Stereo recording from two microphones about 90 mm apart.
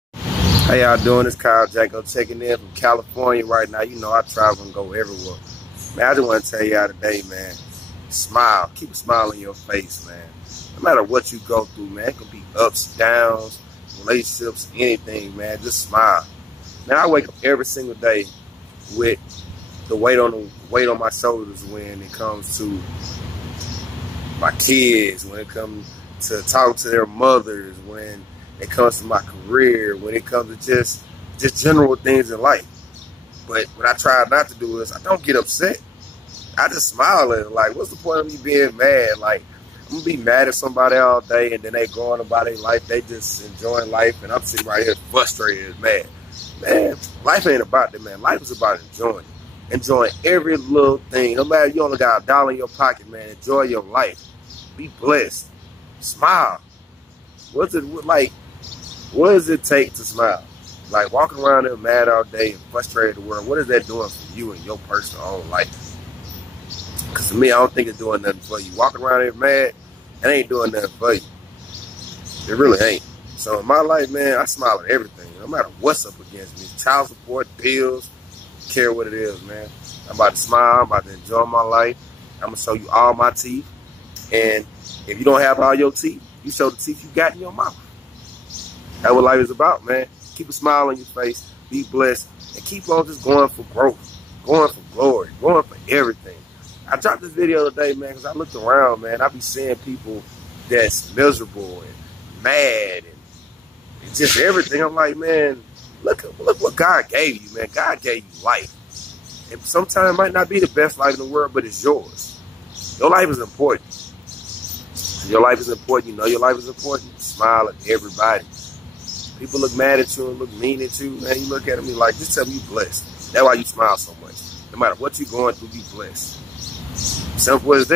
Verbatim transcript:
How y'all doing? It's Kyle Janko checking in from California right now. You know I travel and go everywhere. Man, I just want to tell y'all today, man, smile. Keep a smile on your face, man. No matter what you go through, man, it could be ups, downs, relationships, anything, man. Just smile. Man, I wake up every single day with the weight on the weight on my shoulders when it comes to my kids, when it comes to talk to their mothers, when it comes to my career, when it comes to just just general things in life. But what I try not to do is I don't get upset. I just smile at it. Like, what's the point of me being mad? Like, I'm gonna be mad at somebody all day and then they going about their life, they just enjoying life, and I'm sitting right here frustrated and mad. Man, life ain't about that, man. Life is about enjoying it. Enjoying every little thing. No matter you only got a dollar in your pocket, man, enjoy your life. Be blessed. Smile. What's it like? What does it take to smile? Like, walking around there mad all day and frustrated the world, what is that doing for you in your personal own life? Because to me, I don't think it's doing nothing for you. Walking around there mad, it ain't doing nothing for you. It really ain't. So in my life, man, I smile at everything. No matter what's up against me. Child support, bills, care what it is, man. I'm about to smile. I'm about to enjoy my life. I'm going to show you all my teeth. And if you don't have all your teeth, you show the teeth you got in your mouth. That's what life is about, man. Keep a smile on your face, be blessed, and keep on just going for growth, going for glory, going for everything. I dropped this video today, man, because I looked around, man. I be seeing people that's miserable and mad and just everything. I'm like, man, look, look what God gave you, man. God gave you life. And sometimes it might not be the best life in the world, but it's yours. Your life is important. Your life is important. You know your life is important. Smile at everybody. People look mad at you and look mean at you, man. You look at me like, just tell me you blessed. That's why you smile so much. No matter what you're going through, be blessed. Simple as that.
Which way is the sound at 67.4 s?
25° right (ahead or behind).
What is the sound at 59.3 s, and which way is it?
Speech, 20° right (ahead or behind).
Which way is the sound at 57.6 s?
25° right (ahead or behind).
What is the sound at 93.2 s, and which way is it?
Speech, 30° right (ahead or behind).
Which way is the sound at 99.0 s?
30° right (ahead or behind).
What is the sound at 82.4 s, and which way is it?
Speech, 25° right (ahead or behind).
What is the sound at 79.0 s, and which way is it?
Speech, 25° right (ahead or behind).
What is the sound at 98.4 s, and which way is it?
Speech, 10° right (ahead or behind).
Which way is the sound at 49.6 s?
35° right (ahead or behind).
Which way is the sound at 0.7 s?
15° right (ahead or behind).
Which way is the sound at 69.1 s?
25° right (ahead or behind).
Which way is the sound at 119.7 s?
25° right (ahead or behind).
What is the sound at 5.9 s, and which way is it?
Speech, 20° right (ahead or behind).